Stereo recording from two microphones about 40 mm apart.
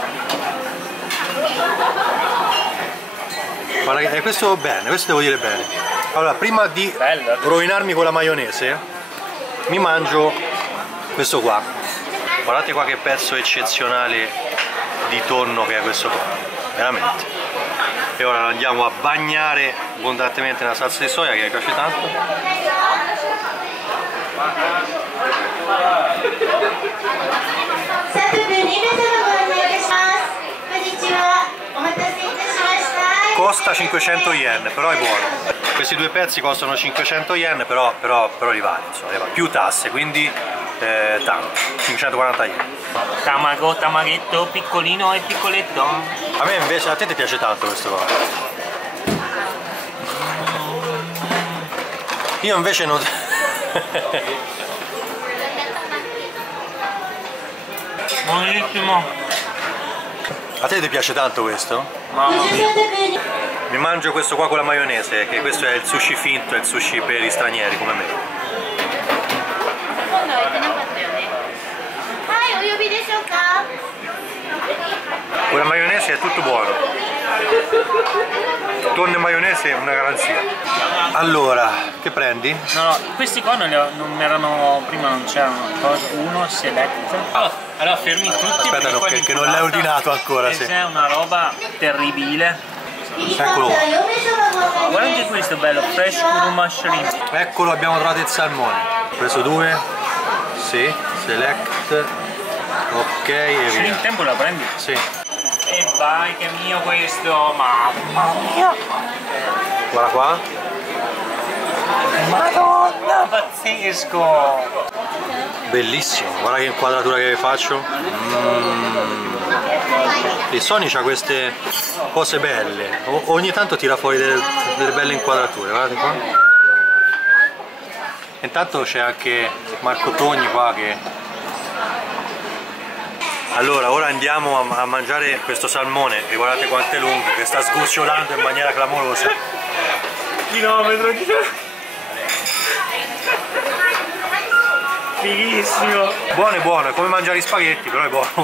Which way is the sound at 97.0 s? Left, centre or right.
Centre.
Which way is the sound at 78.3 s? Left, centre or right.
Centre.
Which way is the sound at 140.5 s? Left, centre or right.
Centre.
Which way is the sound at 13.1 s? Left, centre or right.
Right.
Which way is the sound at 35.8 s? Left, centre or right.
Right.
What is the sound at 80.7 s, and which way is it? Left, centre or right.
Speech, centre.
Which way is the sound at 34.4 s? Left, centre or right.
Centre.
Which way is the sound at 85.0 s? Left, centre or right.
Centre.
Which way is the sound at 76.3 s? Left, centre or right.
Centre.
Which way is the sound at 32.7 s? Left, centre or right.
Centre.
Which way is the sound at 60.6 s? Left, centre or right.
Centre.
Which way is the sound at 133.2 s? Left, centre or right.
Centre.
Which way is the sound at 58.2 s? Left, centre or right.
Centre.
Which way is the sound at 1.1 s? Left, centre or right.
Centre.